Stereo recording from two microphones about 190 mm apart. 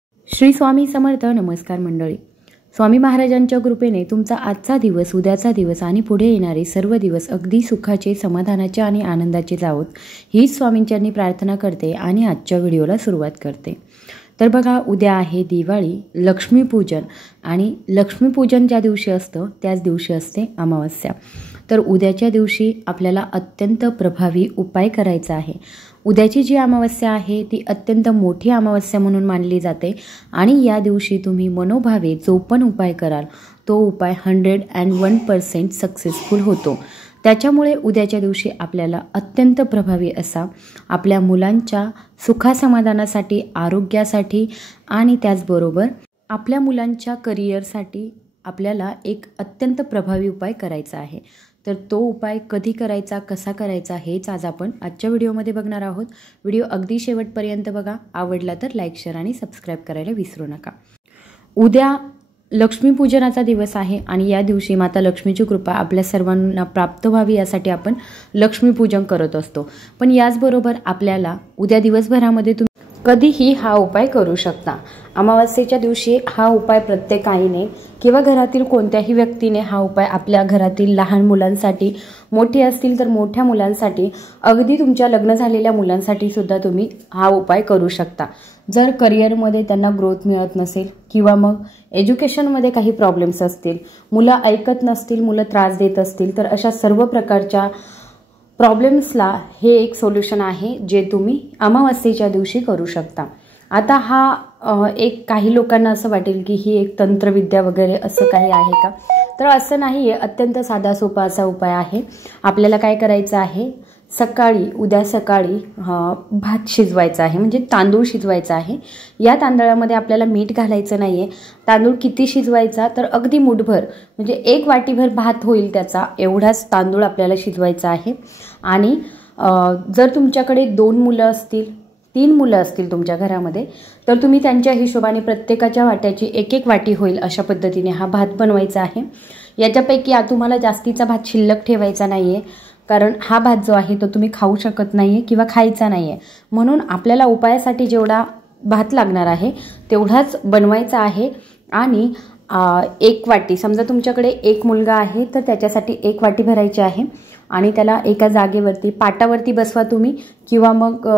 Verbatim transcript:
श्री स्वामी समर्थ. नमस्कार मंडळी. स्वामी महाराजांच्या कृपेने तुमचा आजचा दिवस, उद्याचा दिवस आणि पुढे येणारे सर्व दिवस अगदी सुखाचे, समाधानाचे आणि आनंदाचे जावोत हीच स्वामींच्यांनी प्रार्थना करते आणि आजच्या व्हिडिओला सुरुवात करते. तर बघा, उद्या आहे दिवाळी, लक्ष्मीपूजन आणि लक्ष्मीपूजन ज्या दिवशी असतं त्याच दिवशी असते अमावस्या. तर उद्याच्या दिवशी आपल्याला अत्यंत प्रभावी उपाय करायचा आहे. उद्याची जी अमावस्या आहे ती अत्यंत मोठी अमावस्या म्हणून मानली जाते आणि या दिवशी तुम्ही मनोभावे जो पण उपाय कराल तो उपाय hundred and one percent successful होतो. त्याच्यामुळे उद्याच्या दिवशी आपल्याला अत्यंत प्रभावी असा आपल्या मुलांच्या सुखासमाधानासाठी, आरोग्यासाठी आणि त्याचबरोबर आपल्या मुलांच्या करिअरसाठी आपल्याला एक अत्यंत प्रभावी उपाय करायचा आहे. तर तो उपाय कधी करायचा, कसा करायचा हेच आज आपण आजच्या व्हिडिओमध्ये बघणार आहोत. व्हिडिओ अगदी शेवटपर्यंत बघा. आवडला तर लाईक, शेअर आणि सबस्क्राईब करायला विसरू नका. उद्या लक्ष्मीपूजनाचा दिवस आहे आणि या दिवशी माता लक्ष्मीची कृपा आपल्या सर्वांना प्राप्त व्हावी यासाठी आपण लक्ष्मीपूजन करत असतो. पण याचबरोबर आपल्याला उद्या दिवसभरामध्ये तुम्ही कधीही हा उपाय करू शकता. अमावस्येच्या दिवशी हा उपाय प्रत्येक आईने किंवा घरातील कोणत्याही व्यक्तीने हा उपाय आपल्या घरातील लहान मुलांसाठी, मोठे असतील तर मोठ्या मुलांसाठी, अगदी तुमच्या लग्न झालेल्या मुलांसाठी सुद्धा तुम्ही हा उपाय करू शकता. जर करिअरमध्ये त्यांना ग्रोथ मिळत नसेल किंवा मग एज्युकेशनमध्ये काही प्रॉब्लेम्स असतील, मुलं ऐकत नसतील, मुलं त्रास देत असतील, तर अशा सर्व प्रकारच्या प्रॉब्लेम्सला हे एक सोल्युशन आहे जे तुम्ही अमावस्येच्या दिवशी करू शकता. आता हा एक काही लोकांना असं वाटेल की ही एक तंत्रविद्या वगैरे असं काही आहे का, तर असं नाही आहे. अत्यंत साधा सोपा असा उपाय आहे. आपल्याला काय करायचं आहे, सकाळी उद्या सकाळी भात शिजवायचा आहे, म्हणजे तांदूळ शिजवायचा आहे. या तांदळामध्ये आपल्याला मीठ घालायचं नाही आहे. तांदूळ किती शिजवायचा, तर अगदी मुठभर, म्हणजे एक वाटीभर भात होईल त्याचा एवढाच तांदूळ आपल्याला शिजवायचा आहे. आणि जर तुमच्याकडे दोन मुलं असतील, तीन मुलं असतील तुमच्या घरामध्ये, तर तुम्ही त्यांच्या हिशोबाने प्रत्येकाच्या वाट्याची एक एक वाटी होईल अशा पद्धतीने हा भात बनवायचा आहे. याच्यापैकी तुम्हाला जास्तीचा भात शिल्लक ठेवायचा नाही आहे, कारण हा भात जो आहे तो तुम्ही खाऊ शकत नाही आहे किंवा खायचा नाही आहे. म्हणून आपल्याला उपायासाठी जेवढा भात लागणार आहे तेवढाच बनवायचा आहे. आणि एक वाटी, समजा तुमच्याकडे एक मुलगा आहे तर त्याच्यासाठी एक वाटी भरायची आहे आणि त्याला एका जागेवरती पाटावरती बसवा तुम्ही किंवा मग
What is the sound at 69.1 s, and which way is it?
A woman's voice, 5° right (ahead or behind).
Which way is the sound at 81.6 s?
Centre (ahead or behind).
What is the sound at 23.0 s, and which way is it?
Speech, centre (ahead or behind).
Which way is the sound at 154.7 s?
15° left (ahead or behind).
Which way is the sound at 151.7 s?
Centre (ahead or behind).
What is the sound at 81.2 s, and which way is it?
A woman's voice, 10° left (ahead or behind).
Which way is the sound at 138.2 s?
5° left (ahead or behind).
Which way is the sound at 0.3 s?
10° right (ahead or behind).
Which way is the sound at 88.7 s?
20° left (ahead or behind).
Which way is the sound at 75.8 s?
Centre (ahead or behind).